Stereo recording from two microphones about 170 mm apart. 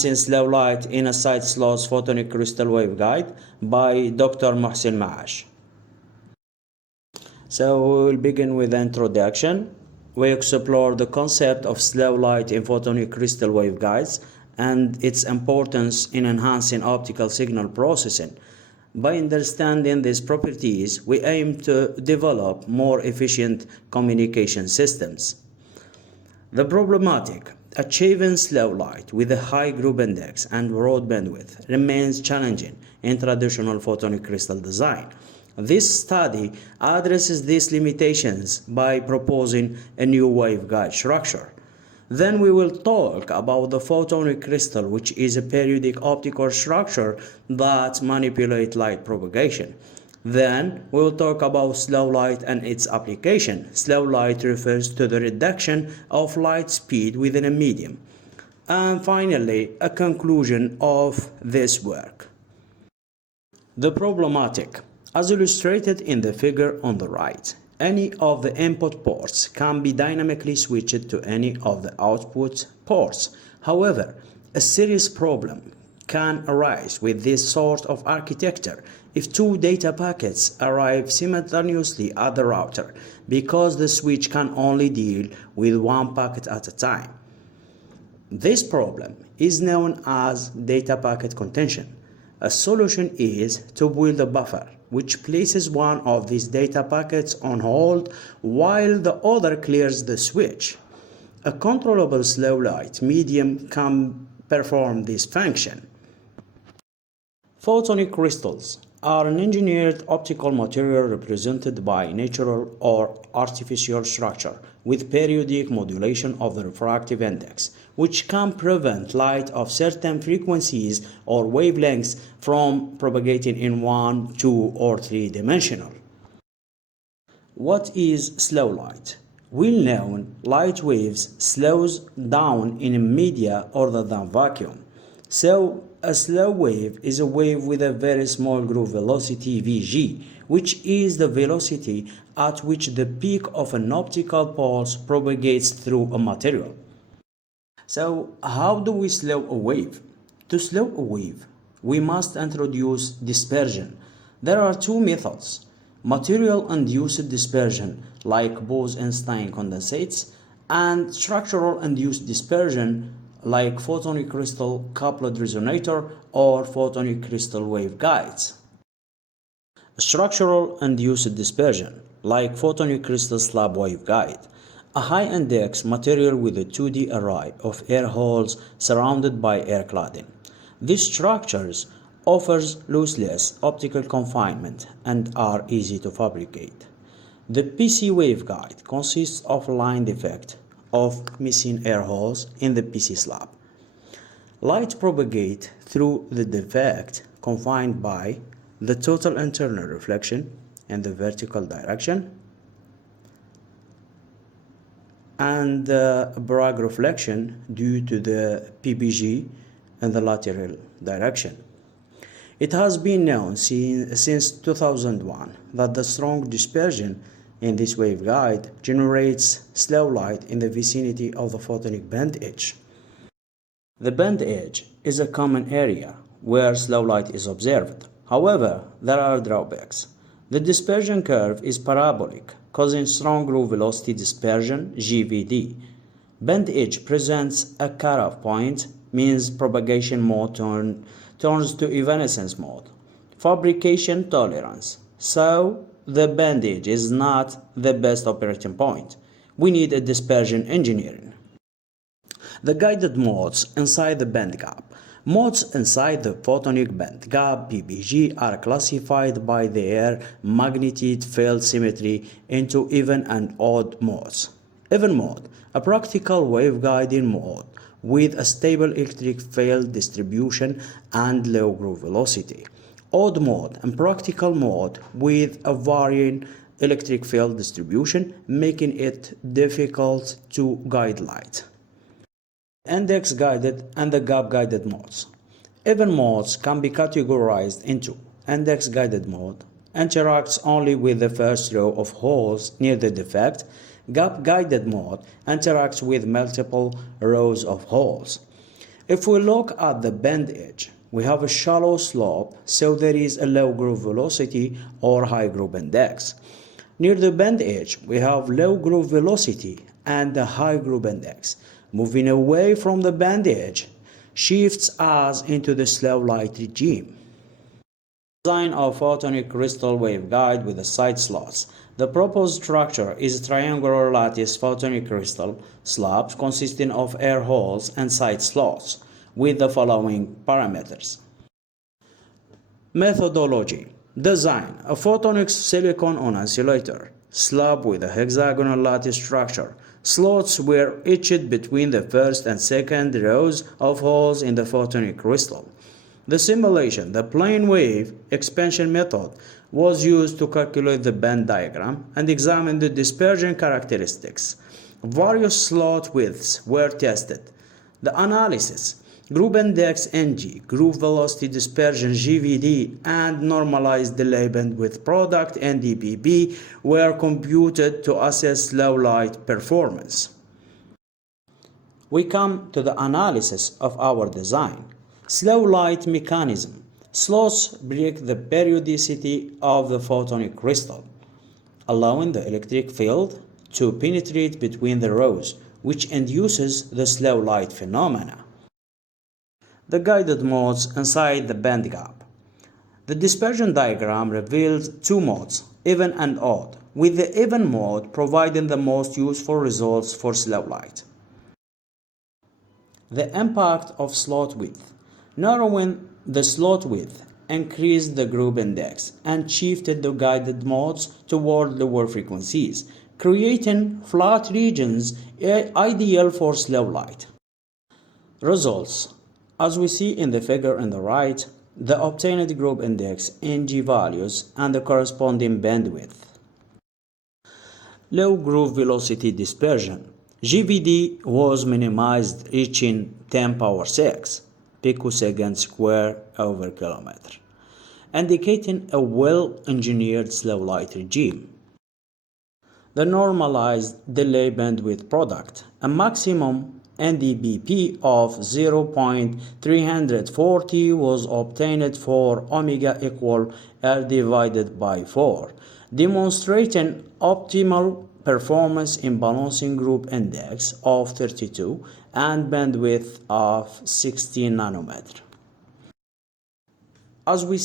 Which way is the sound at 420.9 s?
30° right (ahead or behind).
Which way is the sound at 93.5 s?
55° right (ahead or behind).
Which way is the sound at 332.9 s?
50° right (ahead or behind).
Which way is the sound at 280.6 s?
55° right (ahead or behind).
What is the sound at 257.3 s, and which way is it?
Speech, 55° right (ahead or behind).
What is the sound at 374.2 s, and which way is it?
Speech, 35° right (ahead or behind).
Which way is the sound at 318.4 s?
35° right (ahead or behind).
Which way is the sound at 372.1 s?
30° right (ahead or behind).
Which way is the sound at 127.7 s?
35° right (ahead or behind).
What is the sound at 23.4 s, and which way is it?
A man's voice, 60° right (ahead or behind).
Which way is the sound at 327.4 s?
40° right (ahead or behind).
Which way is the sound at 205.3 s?
50° right (ahead or behind).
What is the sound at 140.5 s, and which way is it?
Speech, 45° right (ahead or behind).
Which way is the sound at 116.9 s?
45° right (ahead or behind).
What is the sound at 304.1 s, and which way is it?
Speech, 50° right (ahead or behind).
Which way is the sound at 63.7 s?
45° right (ahead or behind).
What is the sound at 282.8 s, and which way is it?
A man's voice, 50° right (ahead or behind).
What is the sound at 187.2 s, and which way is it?
Speech, 30° right (ahead or behind).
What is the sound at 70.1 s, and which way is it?
Speech, 50° right (ahead or behind).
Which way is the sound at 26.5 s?
70° right (ahead or behind).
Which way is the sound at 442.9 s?
30° right (ahead or behind).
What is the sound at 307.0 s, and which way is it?
Speech, 45° right (ahead or behind).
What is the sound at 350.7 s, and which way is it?
A man's voice, 60° right (ahead or behind).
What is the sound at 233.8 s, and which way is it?
A man's voice, 30° right (ahead or behind).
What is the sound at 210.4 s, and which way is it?
Speech, 50° right (ahead or behind).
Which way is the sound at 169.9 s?
35° right (ahead or behind).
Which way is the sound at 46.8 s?
65° right (ahead or behind).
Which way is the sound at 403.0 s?
30° right (ahead or behind).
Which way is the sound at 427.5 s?
20° right (ahead or behind).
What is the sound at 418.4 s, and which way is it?
A man's voice, 30° right (ahead or behind).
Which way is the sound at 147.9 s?
25° right (ahead or behind).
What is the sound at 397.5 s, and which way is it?
A man's voice, 15° right (ahead or behind).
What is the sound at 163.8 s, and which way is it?
Speech, 25° right (ahead or behind).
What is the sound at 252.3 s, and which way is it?
Speech, 50° right (ahead or behind).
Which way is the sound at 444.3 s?
30° right (ahead or behind).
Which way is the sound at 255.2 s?
40° right (ahead or behind).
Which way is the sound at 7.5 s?
45° right (ahead or behind).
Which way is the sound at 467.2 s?
25° right (ahead or behind).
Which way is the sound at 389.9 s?
20° right (ahead or behind).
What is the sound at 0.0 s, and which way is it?
Speech, 40° right (ahead or behind).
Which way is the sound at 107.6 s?
40° right (ahead or behind).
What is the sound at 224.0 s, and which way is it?
A man's voice, 25° right (ahead or behind).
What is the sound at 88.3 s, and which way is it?
Speech, 55° right (ahead or behind).